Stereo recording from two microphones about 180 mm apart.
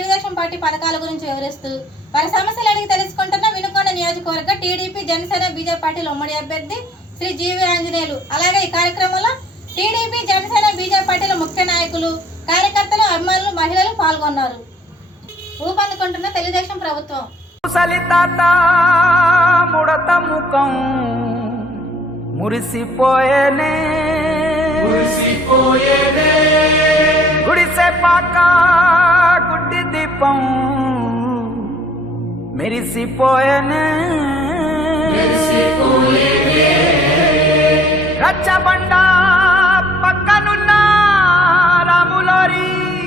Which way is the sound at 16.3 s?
5° left (ahead or behind).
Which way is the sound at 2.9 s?
25° left (ahead or behind).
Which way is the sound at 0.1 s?
25° left (ahead or behind).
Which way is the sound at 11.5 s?
25° left (ahead or behind).